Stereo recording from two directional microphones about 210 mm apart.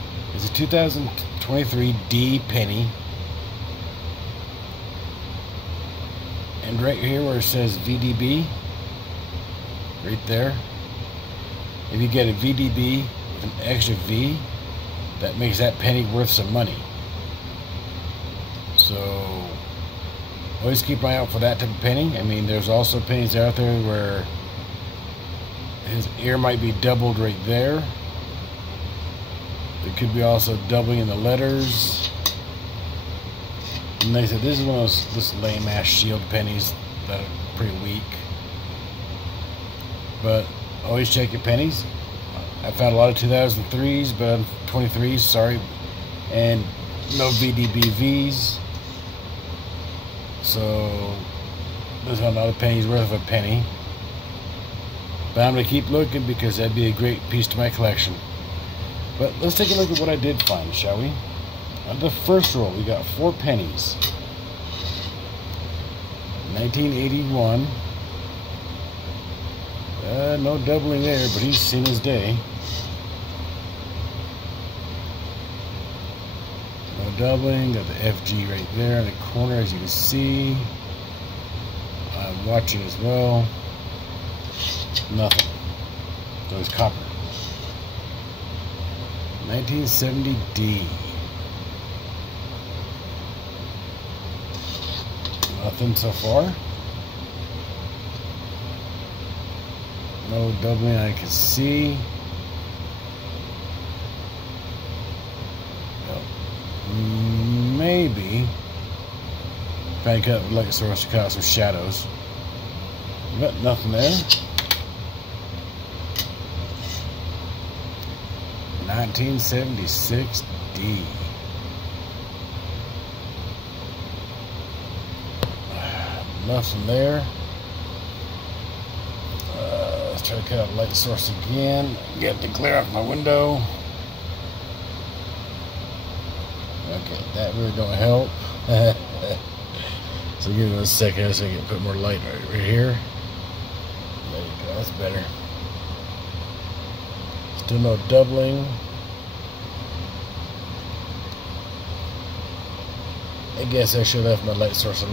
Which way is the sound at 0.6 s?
10° right (ahead or behind).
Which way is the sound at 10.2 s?
10° right (ahead or behind).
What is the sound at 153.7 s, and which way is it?
Speech, 20° right (ahead or behind).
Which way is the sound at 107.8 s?
15° right (ahead or behind).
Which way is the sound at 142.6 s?
20° right (ahead or behind).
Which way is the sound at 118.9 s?
15° right (ahead or behind).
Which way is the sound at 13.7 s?
10° right (ahead or behind).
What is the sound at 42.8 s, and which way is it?
Speech, 5° right (ahead or behind).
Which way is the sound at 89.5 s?
15° right (ahead or behind).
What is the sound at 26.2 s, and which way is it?
Speech, 10° right (ahead or behind).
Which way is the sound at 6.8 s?
10° right (ahead or behind).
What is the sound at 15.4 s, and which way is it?
Speech, 10° right (ahead or behind).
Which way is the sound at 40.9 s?
10° right (ahead or behind).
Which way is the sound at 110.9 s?
15° right (ahead or behind).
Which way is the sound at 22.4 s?
10° right (ahead or behind).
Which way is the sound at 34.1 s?
10° right (ahead or behind).